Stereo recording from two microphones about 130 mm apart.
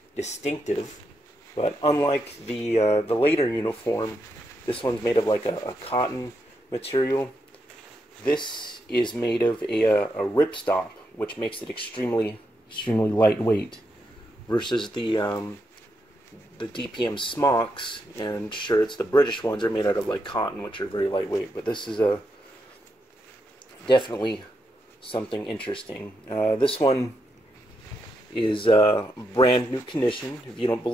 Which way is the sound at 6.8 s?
45° left (ahead or behind).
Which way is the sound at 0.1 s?
60° left (ahead or behind).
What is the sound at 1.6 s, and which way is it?
Speech, 50° left (ahead or behind).